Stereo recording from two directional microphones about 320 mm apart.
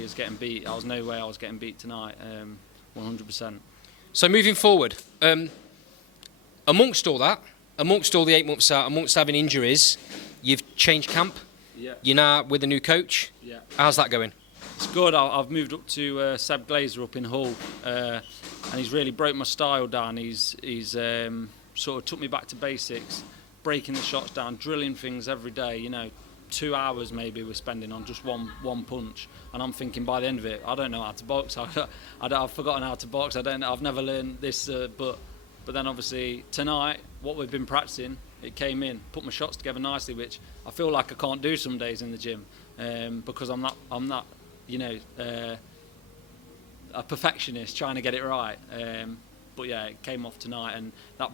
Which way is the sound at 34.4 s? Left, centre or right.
Centre.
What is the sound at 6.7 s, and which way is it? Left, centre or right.
A man's voice, centre.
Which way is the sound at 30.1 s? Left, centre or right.
Centre.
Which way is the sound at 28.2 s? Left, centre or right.
Left.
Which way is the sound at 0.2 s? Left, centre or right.
Centre.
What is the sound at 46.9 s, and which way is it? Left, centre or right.
Speech, centre.